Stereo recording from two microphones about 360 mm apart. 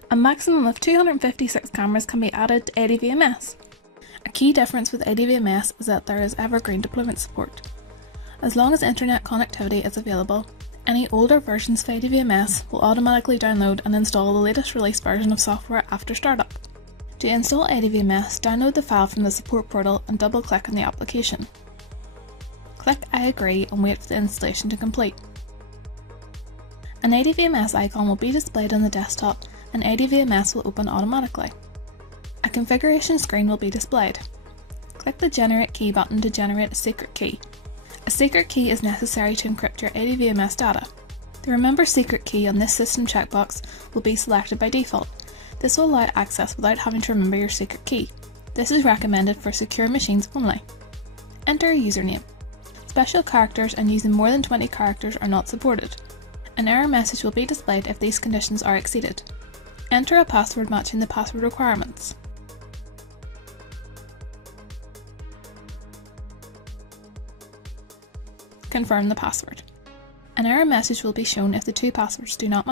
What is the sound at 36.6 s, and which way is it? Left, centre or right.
Speech, centre.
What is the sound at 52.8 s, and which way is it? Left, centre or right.
Speech, centre.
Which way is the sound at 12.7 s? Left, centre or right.
Left.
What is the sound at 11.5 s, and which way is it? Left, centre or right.
Speech, centre.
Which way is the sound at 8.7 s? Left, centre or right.
Centre.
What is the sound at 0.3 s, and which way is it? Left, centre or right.
Speech, centre.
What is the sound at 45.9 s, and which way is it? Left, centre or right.
Speech, centre.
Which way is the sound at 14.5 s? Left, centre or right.
Centre.